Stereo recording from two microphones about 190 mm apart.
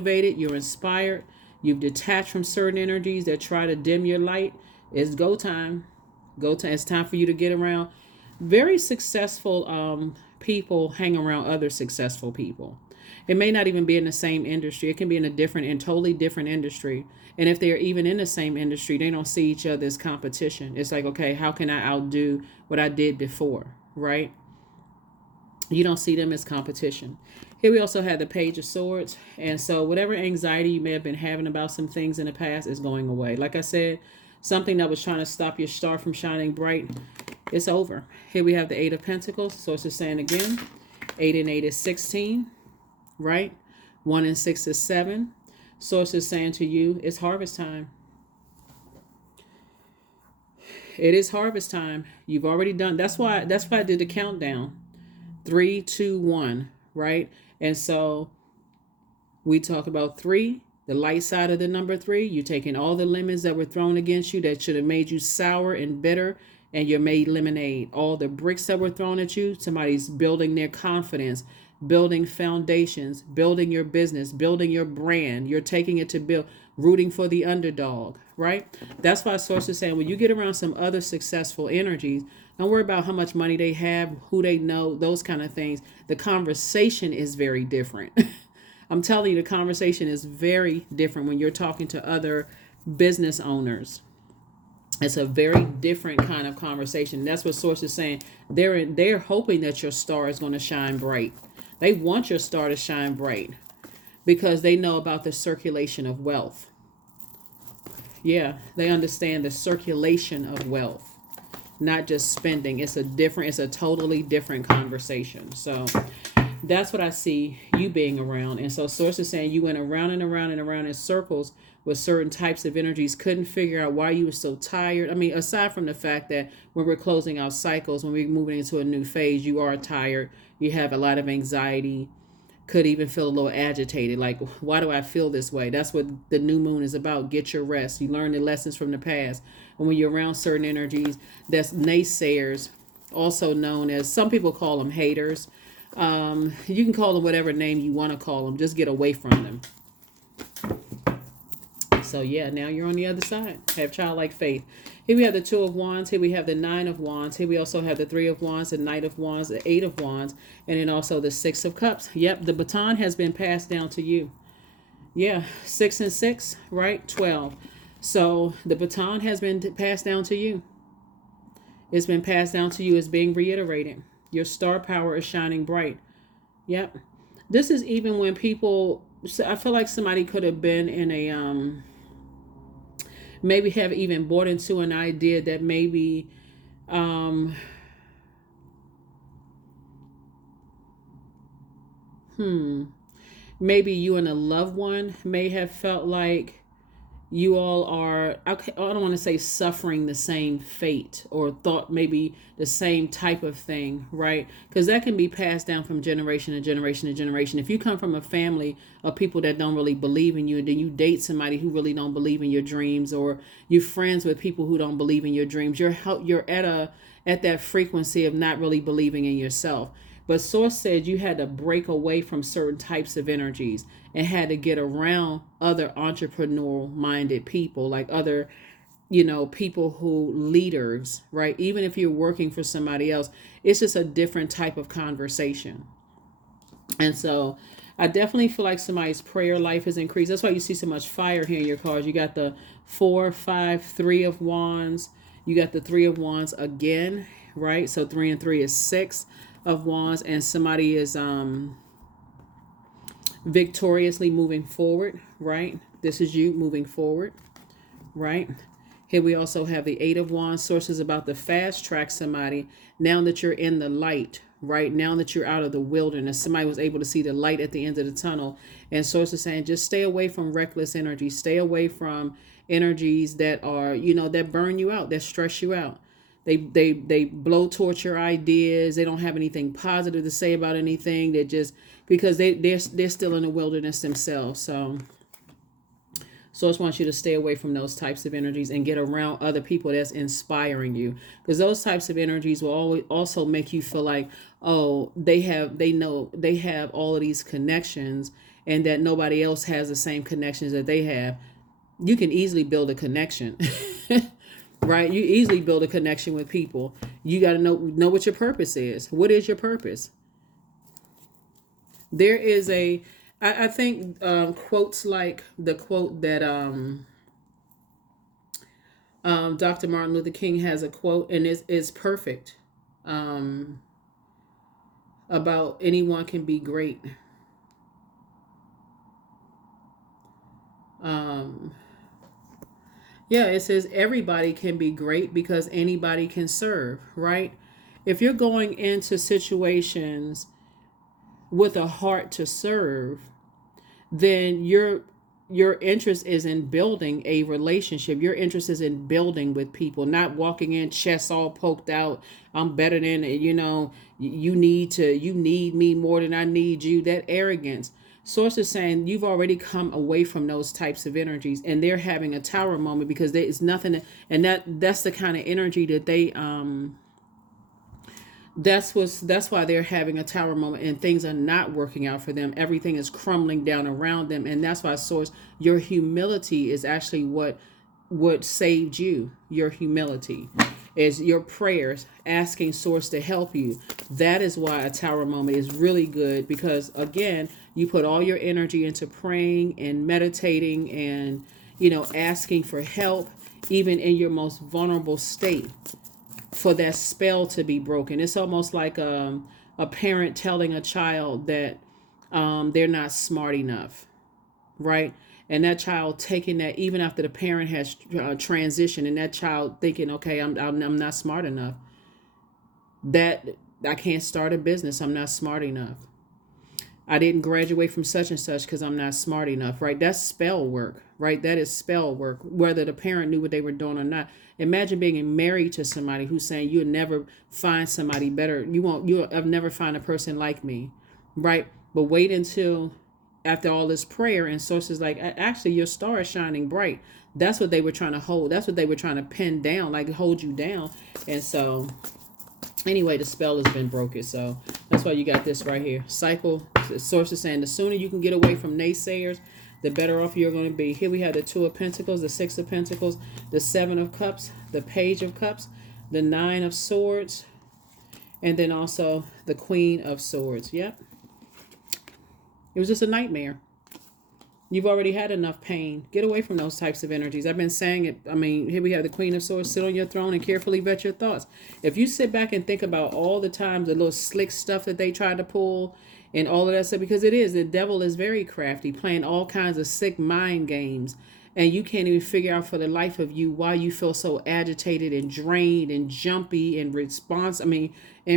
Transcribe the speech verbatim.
motivated, you're inspired, you've detached from certain energies that try to dim your light. It's go time. Go time. It's time for you to get around. Very successful um, people hang around other successful people. It may not even be in the same industry. It can be in a different and totally different industry. And if they're even in the same industry, they don't see each other as competition. It's like, okay, how can I outdo what I did before, right? You don't see them as competition. Here we also have the Page of Swords. And so whatever anxiety you may have been having about some things in the past is going away. Like I said, something that was trying to stop your star from shining bright, it's over. Here we have the Eight of Pentacles. So it's just saying again, eight and eight is sixteen, right? One and six is seven. Source is saying to you, it's harvest time. It is harvest time. You've already done. That's why, that's why I did the countdown. Three, two, one, right? And so we talk about three, the light side of the number three. You're taking all the lemons that were thrown against you that should have made you sour and bitter, and you're made lemonade. All the bricks that were thrown at you, somebody's building their confidence, building foundations, building your business, building your brand. You're taking it to build, rooting for the underdog, right? That's why Source is saying when you get around some other successful energies, don't worry about how much money they have, who they know, those kind of things. The conversation is very different. I'm telling you, the conversation is very different when you're talking to other business owners. It's a very different kind of conversation. That's what Source is saying. They're in, they're hoping that your star is going to shine bright. They want your star to shine bright because they know about the circulation of wealth. Yeah, they understand the circulation of wealth, not just spending. It's a different, it's a totally different conversation. So that's what I see you being around. And so Source is saying you went around and around and around in circles with certain types of energies, couldn't figure out why you were so tired. I mean, aside from the fact that when we're closing out cycles, when we're moving into a new phase, you are tired. You have a lot of anxiety, could even feel a little agitated. Like, why do I feel this way? That's what the new moon is about. Get your rest. You learn the lessons from the past. And when you're around certain energies, that's naysayers, also known as, some people call them haters. Um, you can call them whatever name you want to call them. Just get away from them. So yeah, now you're on the other side. Have childlike faith. Here we have the Two of Wands. Here we have the Nine of Wands. Here we also have the Three of Wands, the Knight of Wands, the Eight of Wands, and then also the Six of Cups. Yep, the baton has been passed down to you. Yeah, six and six, right? twelve. So the baton has been passed down to you. It's been passed down to you. It's being reiterated. Your star power is shining bright. Yep. This is even when people, I feel like somebody could have been in a, um, maybe have even bought into an idea that maybe um, hmm, maybe you and a loved one may have felt like you all are, okay, I don't want to say suffering the same fate or thought maybe the same type of thing, right? Because that can be passed down from generation to generation to generation. If you come from a family of people that don't really believe in you, and then you date somebody who really don't believe in your dreams, or you're friends with people who don't believe in your dreams, you're you're at a at that frequency of not really believing in yourself. But Source said you had to break away from certain types of energies and had to get around other entrepreneurial minded people, like other, you know, people who leaders, right? Even if you're working for somebody else, it's just a different type of conversation. And so I definitely feel like somebody's prayer life has increased. That's why you see so much fire here in your cards. You got the four, five, three of wands. You got the three of wands again, right? So three and three is six of wands, and somebody is um victoriously moving forward, right? This is you moving forward, right? Here we also have the Eight of Wands. Sources about to fast track somebody now that you're in the light, right? Now that you're out of the wilderness, somebody was able to see the light at the end of the tunnel. And sources saying, just stay away from reckless energy. Stay away from energies that are, you know, that burn you out, that stress you out. They, they, they blow torch your ideas. They don't have anything positive to say about anything. They just, because they, they're, they're still in the wilderness themselves. So, So I just want you to stay away from those types of energies and get around other people that's inspiring you, because those types of energies will always also make you feel like, oh, they have, they know they have all of these connections and that nobody else has the same connections that they have. You can easily build a connection, right? You easily build a connection with people. You got to know, know what your purpose is. What is your purpose? There is a, I think um, quotes like the quote that um, um, Doctor Martin Luther King has a quote, and it's, it's perfect um, about anyone can be great. Um, yeah, it says everybody can be great because anybody can serve, right? If you're going into situations with a heart to serve, then your your interest is in building a relationship. Your interest is in building with people, not walking in chest all poked out. I'm better than, you know, you need to, you need me more than I need you. That arrogance. Source is saying you've already come away from those types of energies, and they're having a tower moment because there is nothing. To, and that that's the kind of energy that they um. That's what's, that's why they're having a tower moment and things are not working out for them. Everything is crumbling down around them. And that's why, Source, your humility is actually what, what saved you. Your humility is your prayers, asking Source to help you. That is why a tower moment is really good, because again, you put all your energy into praying and meditating and, you know, asking for help, even in your most vulnerable state, for that spell to be broken. It's almost like um, a parent telling a child that um, they're not smart enough, right? And that child taking that, even after the parent has uh, transitioned, and that child thinking, okay, I'm, I'm I'm not smart enough. That I can't start a business. I'm not smart enough. I didn't graduate from such and such because I'm not smart enough, right? That's spell work, right? That is spell work, whether the parent knew what they were doing or not. Imagine being married to somebody who's saying you'll never find somebody better. You won't, you'll never find a person like me, right? But wait until after all this prayer, and sources like, actually your star is shining bright. That's what they were trying to hold. That's what they were trying to pin down, like hold you down. And so anyway, the spell has been broken. So that's why you got this right here. Cycle. The source is saying the sooner you can get away from naysayers, the better off you're going to be. Here we have the Two of Pentacles, the Six of Pentacles, the Seven of Cups, the Page of Cups, the Nine of Swords, and then also the Queen of Swords. Yep. It was just a nightmare. You've already had enough pain. Get away from those types of energies. I've been saying it. I mean, here we have the Queen of Swords. Sit on your throne and carefully vet your thoughts. If you sit back and think about all the times, the little slick stuff that they tried to pull and all of that stuff, because it is, the devil is very crafty, playing all kinds of sick mind games. And you can't even figure out for the life of you why you feel so agitated and drained and jumpy and response. I mean, and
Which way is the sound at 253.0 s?
45° right (ahead or behind).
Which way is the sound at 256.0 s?
50° right (ahead or behind).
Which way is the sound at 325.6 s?
65° right (ahead or behind).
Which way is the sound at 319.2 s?
60° right (ahead or behind).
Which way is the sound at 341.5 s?
40° right (ahead or behind).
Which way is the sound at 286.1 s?
40° right (ahead or behind).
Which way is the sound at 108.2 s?
45° right (ahead or behind).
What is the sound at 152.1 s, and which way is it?
Speech, 45° right (ahead or behind).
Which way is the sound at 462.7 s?
45° right (ahead or behind).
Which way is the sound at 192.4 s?
40° right (ahead or behind).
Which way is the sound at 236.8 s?
45° right (ahead or behind).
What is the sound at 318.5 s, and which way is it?
Whispering, 65° right (ahead or behind).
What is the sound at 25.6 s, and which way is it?
Speech, 40° right (ahead or behind).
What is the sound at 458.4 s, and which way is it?
Speech, 50° right (ahead or behind).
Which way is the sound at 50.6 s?
55° right (ahead or behind).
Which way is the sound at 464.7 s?
40° right (ahead or behind).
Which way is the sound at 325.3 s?
65° right (ahead or behind).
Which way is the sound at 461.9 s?
45° right (ahead or behind).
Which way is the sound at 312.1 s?
55° right (ahead or behind).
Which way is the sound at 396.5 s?
45° right (ahead or behind).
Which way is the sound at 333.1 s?
60° right (ahead or behind).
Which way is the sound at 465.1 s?
45° right (ahead or behind).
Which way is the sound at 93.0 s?
50° right (ahead or behind).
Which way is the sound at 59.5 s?
45° right (ahead or behind).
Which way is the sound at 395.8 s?
25° right (ahead or behind).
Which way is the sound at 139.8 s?
45° right (ahead or behind).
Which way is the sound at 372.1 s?
45° right (ahead or behind).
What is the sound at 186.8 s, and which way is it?
Speech, 45° right (ahead or behind).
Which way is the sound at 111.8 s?
45° right (ahead or behind).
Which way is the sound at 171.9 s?
45° right (ahead or behind).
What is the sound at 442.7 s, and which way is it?
Speech, 45° right (ahead or behind).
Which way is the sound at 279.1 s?
45° right (ahead or behind).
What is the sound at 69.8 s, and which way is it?
Speech, 45° right (ahead or behind).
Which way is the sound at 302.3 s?
50° right (ahead or behind).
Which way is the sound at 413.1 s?
45° right (ahead or behind).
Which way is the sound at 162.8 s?
45° right (ahead or behind).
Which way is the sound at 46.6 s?
45° right (ahead or behind).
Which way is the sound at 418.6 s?
45° right (ahead or behind).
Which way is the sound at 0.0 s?
45° right (ahead or behind).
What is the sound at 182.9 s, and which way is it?
Speech, 45° right (ahead or behind).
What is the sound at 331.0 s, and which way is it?
Speech, 65° right (ahead or behind).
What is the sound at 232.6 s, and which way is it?
Speech, 45° right (ahead or behind).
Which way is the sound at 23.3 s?
45° right (ahead or behind).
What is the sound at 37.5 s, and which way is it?
Speech, 45° right (ahead or behind).